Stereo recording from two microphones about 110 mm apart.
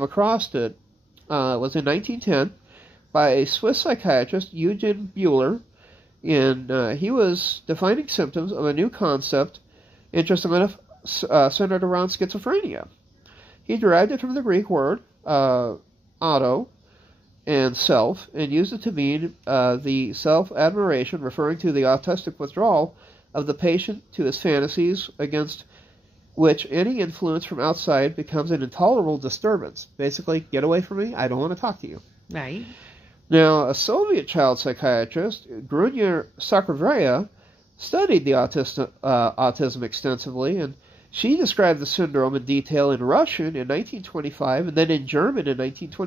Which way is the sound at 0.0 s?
15° right (ahead or behind).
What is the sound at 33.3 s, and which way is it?
Speech, 15° right (ahead or behind).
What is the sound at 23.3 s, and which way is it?
Speech, 15° right (ahead or behind).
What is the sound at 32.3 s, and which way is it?
Speech, centre (ahead or behind).